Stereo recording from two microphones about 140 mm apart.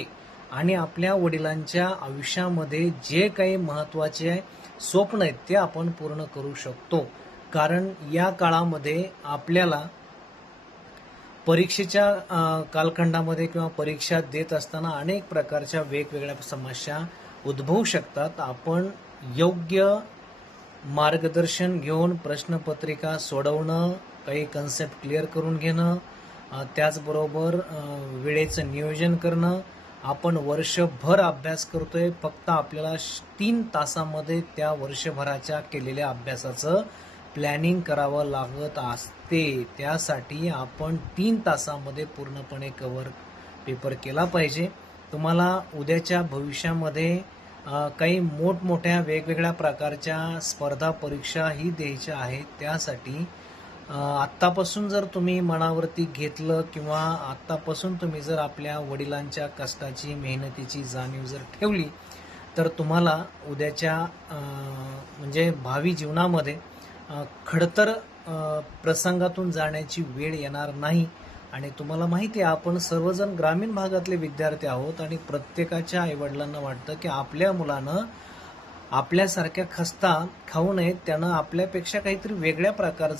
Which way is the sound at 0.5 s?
10° left (ahead or behind).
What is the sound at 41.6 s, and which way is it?
Speech, centre (ahead or behind).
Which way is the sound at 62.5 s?
5° left (ahead or behind).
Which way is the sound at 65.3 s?
5° left (ahead or behind).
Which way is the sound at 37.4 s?
Centre (ahead or behind).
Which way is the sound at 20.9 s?
5° left (ahead or behind).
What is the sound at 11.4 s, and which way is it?
Speech, 5° left (ahead or behind).